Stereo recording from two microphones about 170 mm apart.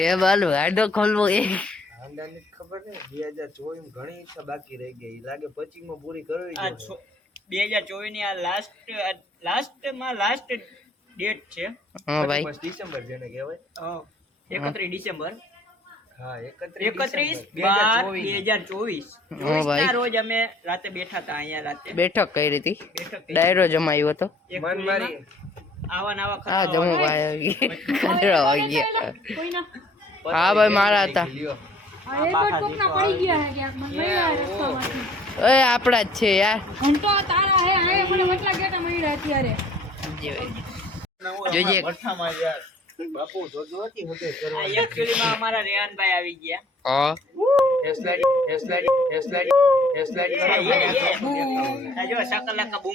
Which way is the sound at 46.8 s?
Centre (ahead or behind).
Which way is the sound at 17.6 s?
10° right (ahead or behind).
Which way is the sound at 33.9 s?
10° right (ahead or behind).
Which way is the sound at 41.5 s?
15° right (ahead or behind).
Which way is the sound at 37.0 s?
35° right (ahead or behind).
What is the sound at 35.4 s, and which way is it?
Speech, 5° left (ahead or behind).